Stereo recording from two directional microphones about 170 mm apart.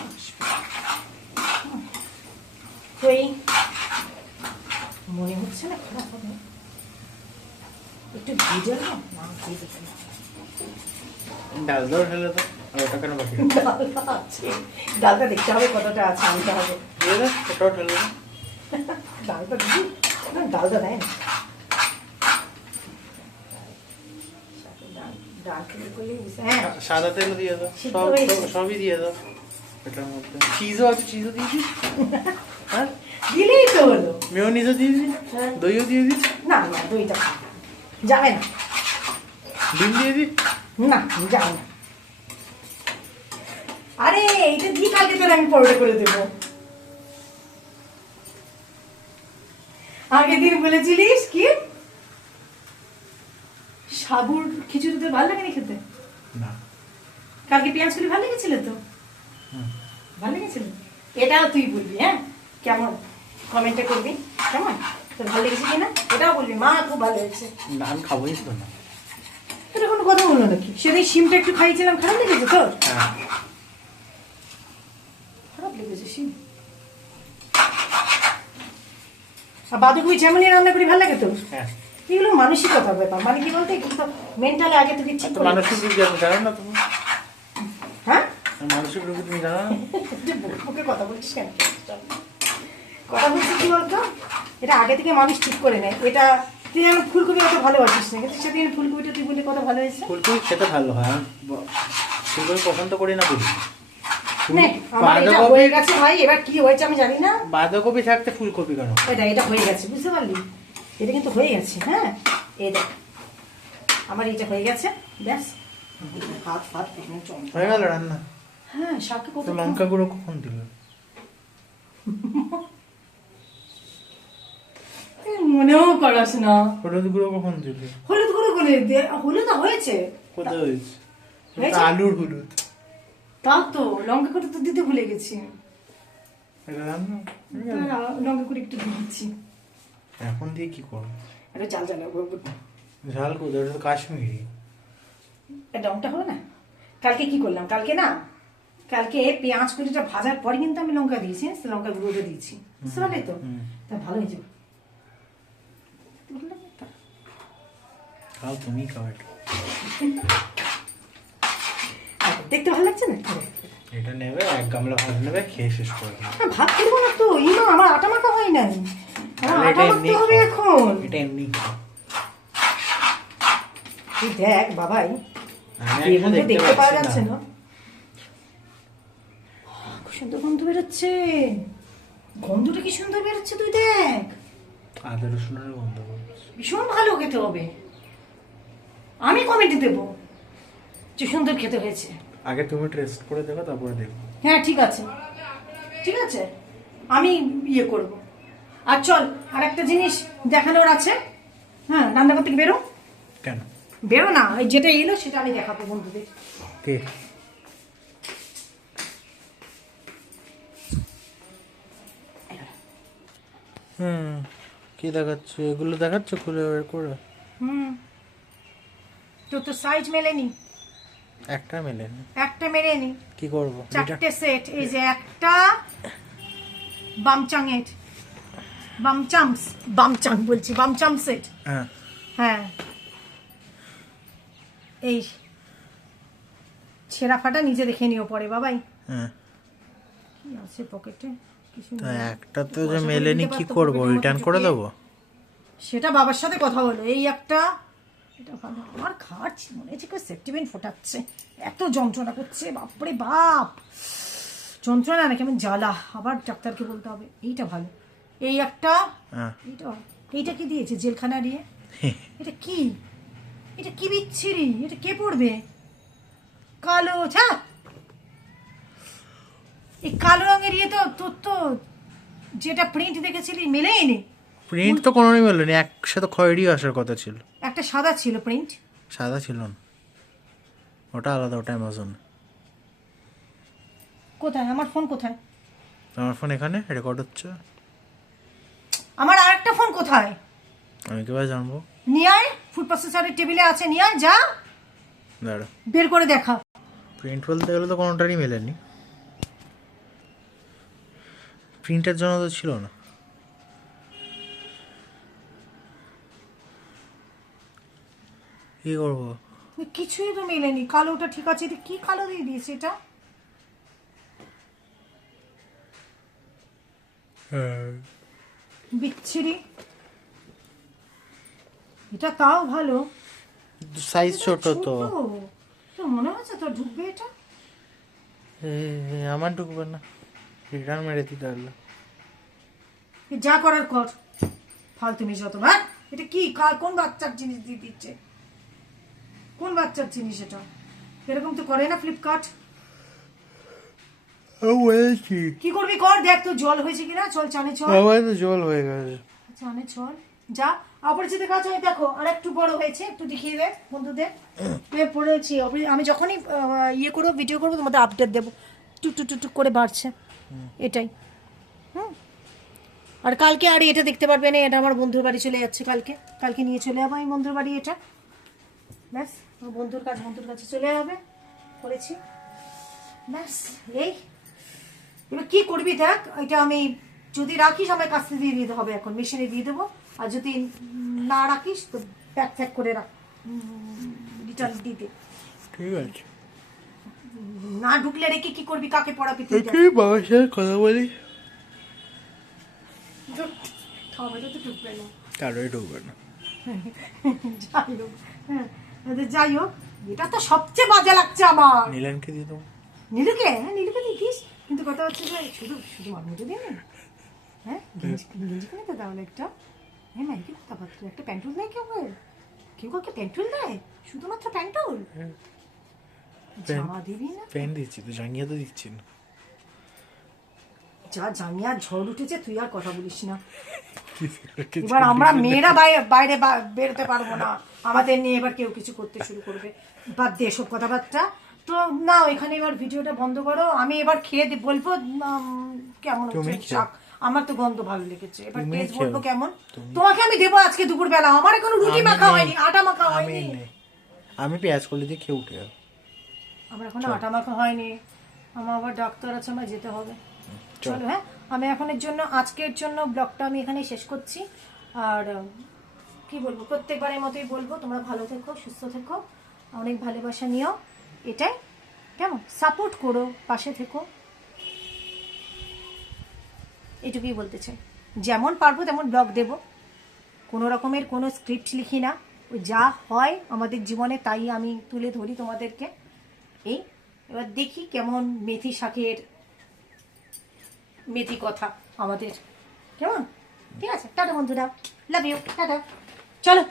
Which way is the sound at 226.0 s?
Centre (ahead or behind).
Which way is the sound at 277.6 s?
15° right (ahead or behind).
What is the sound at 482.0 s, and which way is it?
Speech, 25° right (ahead or behind).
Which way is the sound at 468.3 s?
15° right (ahead or behind).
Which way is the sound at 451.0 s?
10° right (ahead or behind).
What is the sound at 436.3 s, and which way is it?
Speech, 5° left (ahead or behind).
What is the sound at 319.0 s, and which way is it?
Speech, 20° right (ahead or behind).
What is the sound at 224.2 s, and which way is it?
A woman's voice, 10° right (ahead or behind).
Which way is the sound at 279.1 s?
5° right (ahead or behind).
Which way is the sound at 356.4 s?
45° right (ahead or behind).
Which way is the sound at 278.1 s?
20° right (ahead or behind).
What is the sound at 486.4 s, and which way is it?
Speech, 10° left (ahead or behind).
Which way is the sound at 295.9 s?
20° right (ahead or behind).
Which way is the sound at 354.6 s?
20° left (ahead or behind).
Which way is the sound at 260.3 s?
25° right (ahead or behind).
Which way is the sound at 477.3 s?
15° right (ahead or behind).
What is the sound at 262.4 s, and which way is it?
A woman's voice, 20° right (ahead or behind).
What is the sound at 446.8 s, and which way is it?
A woman's voice, 10° right (ahead or behind).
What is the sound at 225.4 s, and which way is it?
Speech, 20° right (ahead or behind).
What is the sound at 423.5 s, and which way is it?
Speech, centre (ahead or behind).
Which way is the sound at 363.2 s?
30° right (ahead or behind).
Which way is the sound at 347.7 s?
15° right (ahead or behind).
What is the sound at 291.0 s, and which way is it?
Speech, centre (ahead or behind).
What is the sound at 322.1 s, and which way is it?
Speech, 20° right (ahead or behind).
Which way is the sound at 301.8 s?
Centre (ahead or behind).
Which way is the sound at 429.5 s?
Centre (ahead or behind).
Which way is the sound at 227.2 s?
10° right (ahead or behind).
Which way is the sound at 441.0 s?
15° right (ahead or behind).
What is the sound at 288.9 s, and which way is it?
Speech, 20° right (ahead or behind).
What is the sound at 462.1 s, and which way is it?
A woman's voice, 20° right (ahead or behind).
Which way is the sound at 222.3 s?
20° right (ahead or behind).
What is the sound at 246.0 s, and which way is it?
Speech, 25° right (ahead or behind).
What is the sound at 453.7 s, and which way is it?
A woman's voice, 15° right (ahead or behind).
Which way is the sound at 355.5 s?
60° right (ahead or behind).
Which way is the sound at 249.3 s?
10° right (ahead or behind).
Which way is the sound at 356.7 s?
65° right (ahead or behind).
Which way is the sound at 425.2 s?
10° right (ahead or behind).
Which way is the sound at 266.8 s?
20° right (ahead or behind).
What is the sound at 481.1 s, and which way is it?
A woman's voice, 10° right (ahead or behind).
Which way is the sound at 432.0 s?
20° right (ahead or behind).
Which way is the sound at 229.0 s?
5° right (ahead or behind).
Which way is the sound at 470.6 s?
15° right (ahead or behind).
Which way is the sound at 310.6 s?
25° right (ahead or behind).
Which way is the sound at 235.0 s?
20° right (ahead or behind).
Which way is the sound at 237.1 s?
15° right (ahead or behind).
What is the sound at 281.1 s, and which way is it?
A man's voice, 5° right (ahead or behind).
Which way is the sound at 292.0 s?
15° right (ahead or behind).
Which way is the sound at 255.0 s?
15° right (ahead or behind).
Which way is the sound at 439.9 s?
15° right (ahead or behind).